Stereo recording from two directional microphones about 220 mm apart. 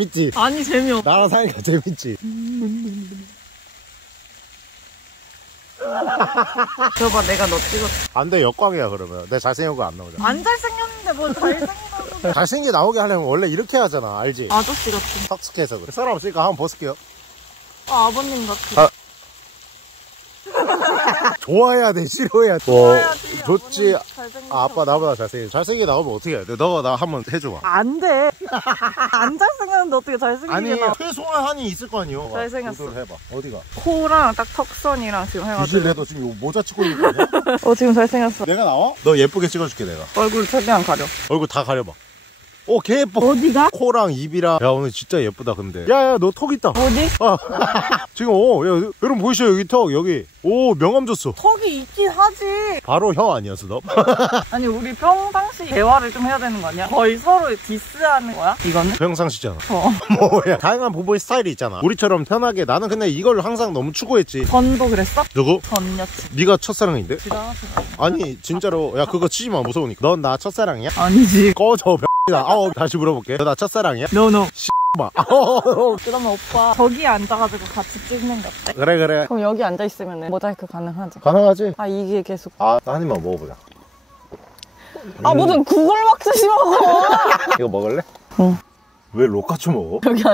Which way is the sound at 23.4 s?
20° right (ahead or behind).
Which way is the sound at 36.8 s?
5° right (ahead or behind).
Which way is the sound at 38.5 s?
25° left (ahead or behind).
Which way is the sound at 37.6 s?
5° left (ahead or behind).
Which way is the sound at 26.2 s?
5° right (ahead or behind).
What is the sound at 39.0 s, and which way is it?
Speech, centre (ahead or behind).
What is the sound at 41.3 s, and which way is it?
Speech, centre (ahead or behind).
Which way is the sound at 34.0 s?
10° right (ahead or behind).